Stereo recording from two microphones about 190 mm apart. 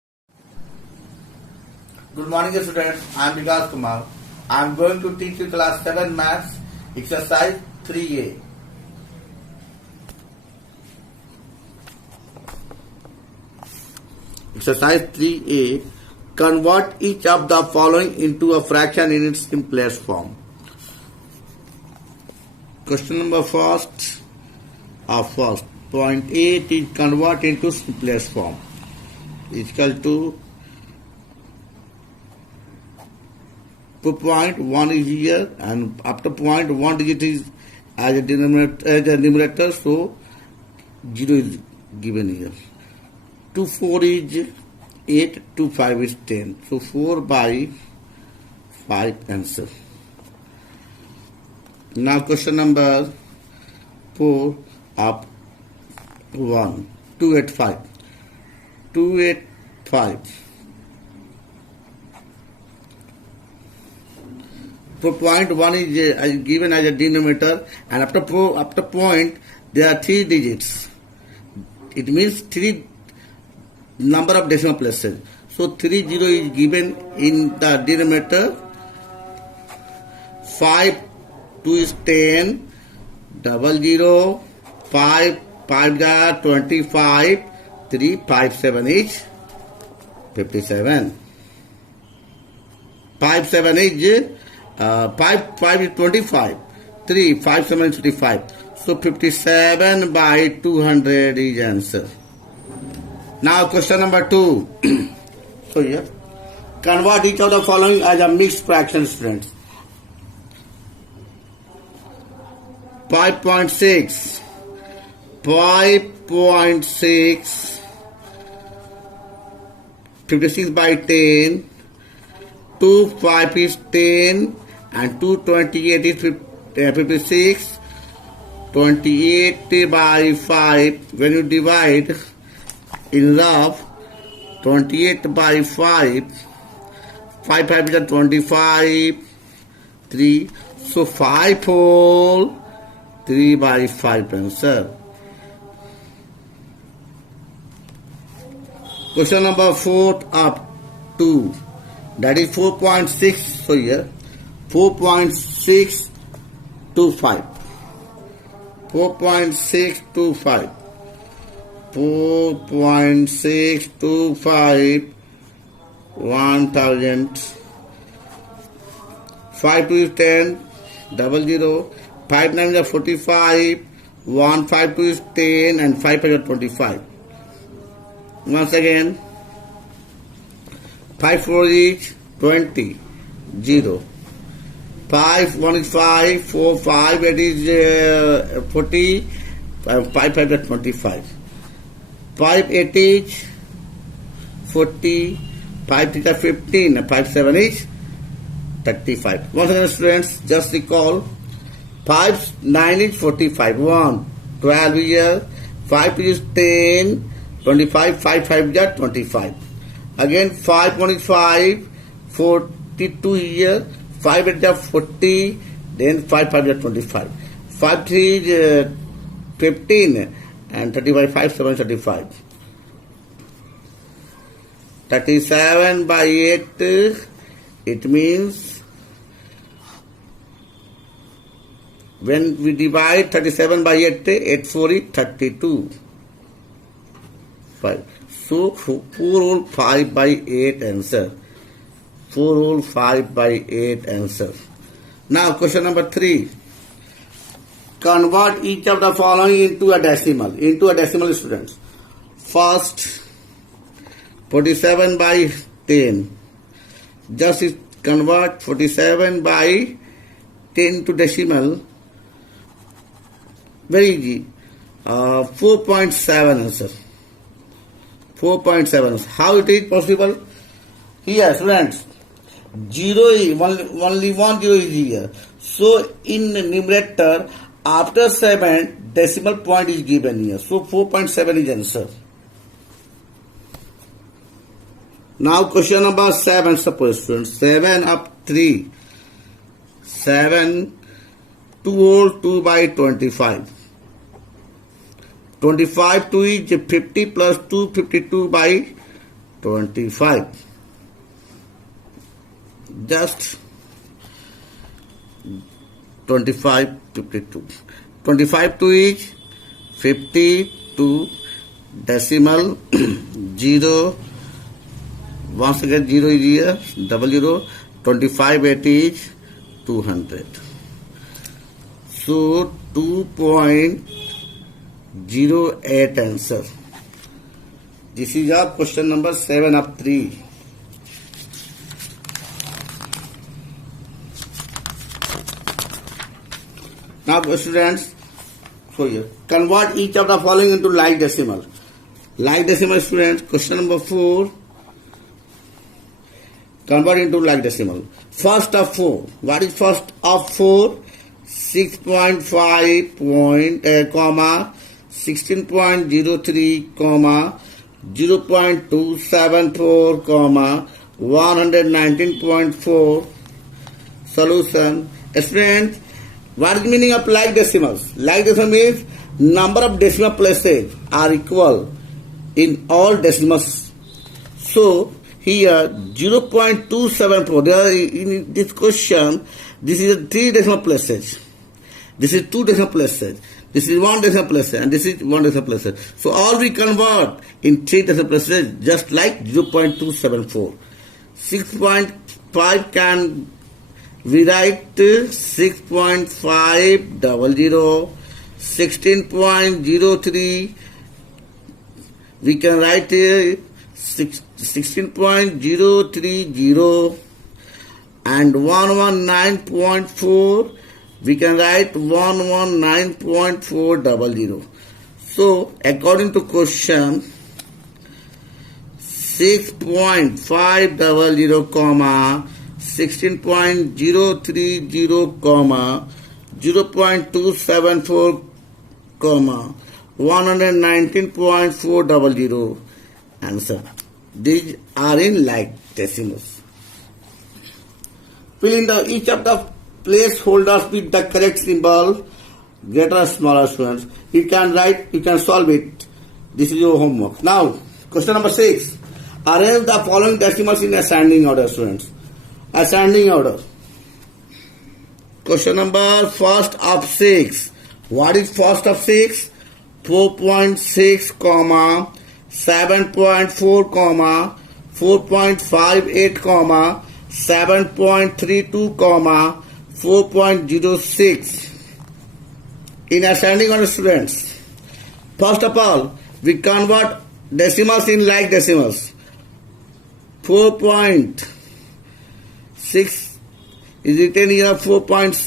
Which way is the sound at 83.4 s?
50° left (ahead or behind).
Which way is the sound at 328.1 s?
40° left (ahead or behind).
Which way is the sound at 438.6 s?
25° left (ahead or behind).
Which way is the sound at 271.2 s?
30° left (ahead or behind).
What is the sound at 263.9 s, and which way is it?
Speech, 50° left (ahead or behind).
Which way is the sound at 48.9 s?
50° left (ahead or behind).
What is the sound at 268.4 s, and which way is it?
Speech, 55° left (ahead or behind).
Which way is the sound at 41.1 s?
50° left (ahead or behind).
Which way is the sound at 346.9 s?
45° left (ahead or behind).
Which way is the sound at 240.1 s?
55° left (ahead or behind).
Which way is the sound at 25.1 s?
50° left (ahead or behind).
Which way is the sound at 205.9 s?
55° left (ahead or behind).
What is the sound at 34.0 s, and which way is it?
Speech, 45° left (ahead or behind).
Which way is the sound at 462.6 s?
40° left (ahead or behind).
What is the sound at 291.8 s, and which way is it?
Speech, 45° left (ahead or behind).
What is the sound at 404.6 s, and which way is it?
Speech, 45° left (ahead or behind).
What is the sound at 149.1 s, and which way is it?
Speech, 60° left (ahead or behind).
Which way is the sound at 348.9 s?
45° left (ahead or behind).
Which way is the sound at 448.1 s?
15° left (ahead or behind).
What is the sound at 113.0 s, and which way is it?
Speech, 55° left (ahead or behind).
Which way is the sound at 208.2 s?
40° left (ahead or behind).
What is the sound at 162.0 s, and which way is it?
Mantra, 55° left (ahead or behind).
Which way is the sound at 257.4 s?
45° left (ahead or behind).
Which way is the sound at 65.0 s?
55° left (ahead or behind).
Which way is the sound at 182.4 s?
50° left (ahead or behind).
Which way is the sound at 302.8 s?
45° left (ahead or behind).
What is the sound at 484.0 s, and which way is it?
A man's voice, 40° left (ahead or behind).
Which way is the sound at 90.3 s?
45° left (ahead or behind).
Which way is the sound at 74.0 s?
50° left (ahead or behind).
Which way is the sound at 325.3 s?
55° left (ahead or behind).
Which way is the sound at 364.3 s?
45° left (ahead or behind).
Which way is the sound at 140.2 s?
55° left (ahead or behind).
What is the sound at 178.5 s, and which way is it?
Speech, 55° left (ahead or behind).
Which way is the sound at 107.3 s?
35° left (ahead or behind).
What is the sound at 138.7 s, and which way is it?
Speech, 60° left (ahead or behind).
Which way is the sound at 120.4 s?
60° left (ahead or behind).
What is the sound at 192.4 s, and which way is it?
Speech, 55° left (ahead or behind).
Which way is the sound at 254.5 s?
45° left (ahead or behind).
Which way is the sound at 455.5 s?
45° left (ahead or behind).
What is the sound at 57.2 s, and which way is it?
Speech, 55° left (ahead or behind).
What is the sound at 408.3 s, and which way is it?
Speech, 55° left (ahead or behind).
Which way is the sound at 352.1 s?
45° left (ahead or behind).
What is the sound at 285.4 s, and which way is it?
Speech, 35° left (ahead or behind).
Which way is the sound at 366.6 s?
35° left (ahead or behind).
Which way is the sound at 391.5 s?
45° left (ahead or behind).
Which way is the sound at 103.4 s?
60° left (ahead or behind).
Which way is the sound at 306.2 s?
55° left (ahead or behind).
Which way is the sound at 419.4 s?
55° left (ahead or behind).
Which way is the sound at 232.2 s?
40° left (ahead or behind).